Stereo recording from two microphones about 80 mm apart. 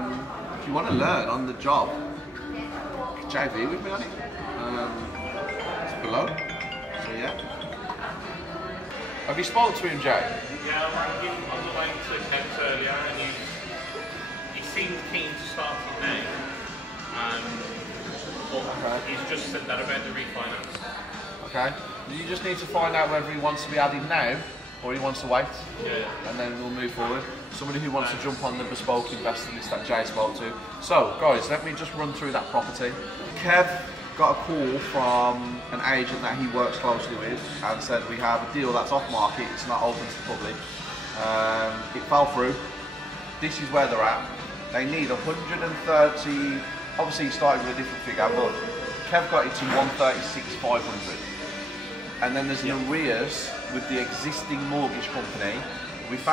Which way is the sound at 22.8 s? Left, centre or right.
Centre.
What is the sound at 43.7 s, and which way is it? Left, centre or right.
A man's voice, centre.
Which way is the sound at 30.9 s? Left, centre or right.
Centre.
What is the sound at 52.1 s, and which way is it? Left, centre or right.
A man's voice, centre.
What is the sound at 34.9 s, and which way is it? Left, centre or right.
Speech, centre.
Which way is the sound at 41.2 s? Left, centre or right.
Centre.